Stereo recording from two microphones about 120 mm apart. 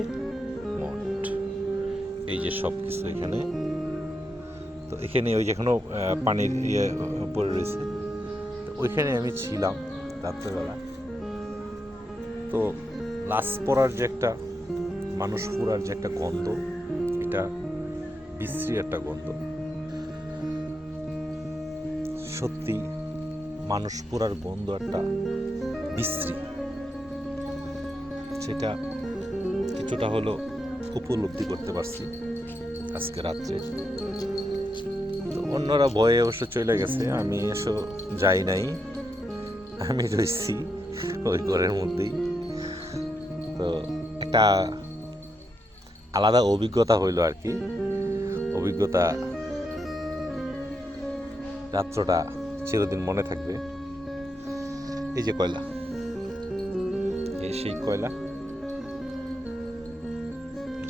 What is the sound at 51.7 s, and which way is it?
Speech, 25° right (ahead or behind).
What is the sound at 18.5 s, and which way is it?
Speech, 20° right (ahead or behind).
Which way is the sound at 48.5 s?
25° right (ahead or behind).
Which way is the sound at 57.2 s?
60° right (ahead or behind).